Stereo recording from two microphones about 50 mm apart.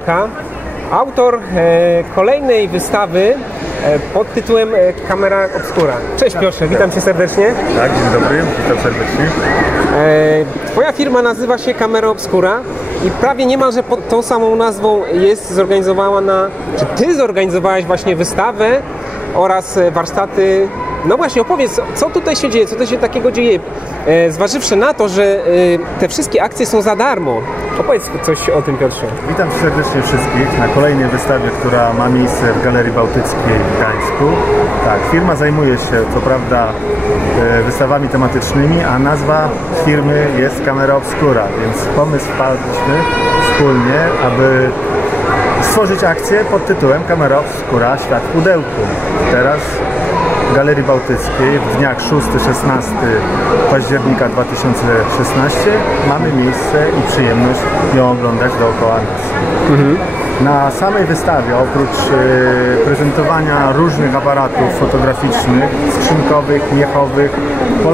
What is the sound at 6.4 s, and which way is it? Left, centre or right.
Speech, right.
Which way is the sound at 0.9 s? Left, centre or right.
Right.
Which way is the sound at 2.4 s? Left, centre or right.
Right.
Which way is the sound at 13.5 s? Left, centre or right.
Centre.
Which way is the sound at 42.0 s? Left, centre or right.
Left.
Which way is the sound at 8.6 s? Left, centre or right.
Left.